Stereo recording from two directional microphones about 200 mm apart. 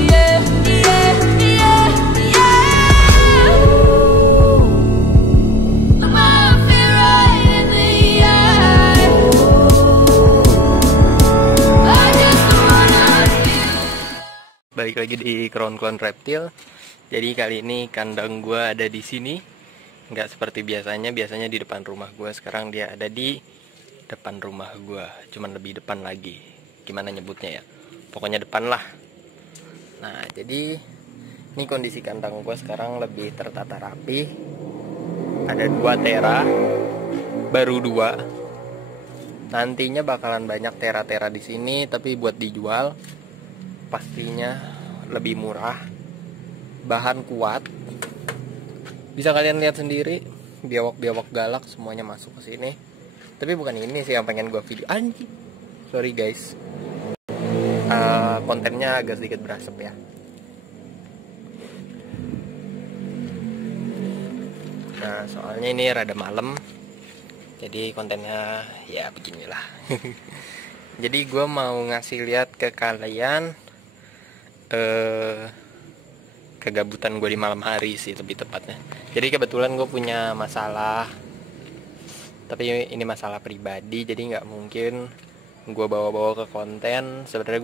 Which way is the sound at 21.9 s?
10° left (ahead or behind).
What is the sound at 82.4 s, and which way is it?
Speech, centre (ahead or behind).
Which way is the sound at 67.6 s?
30° left (ahead or behind).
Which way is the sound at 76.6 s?
10° left (ahead or behind).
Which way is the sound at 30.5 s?
20° right (ahead or behind).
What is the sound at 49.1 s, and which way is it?
A man's voice, 30° right (ahead or behind).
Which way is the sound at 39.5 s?
10° right (ahead or behind).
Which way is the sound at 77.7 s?
15° right (ahead or behind).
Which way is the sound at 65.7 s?
Centre (ahead or behind).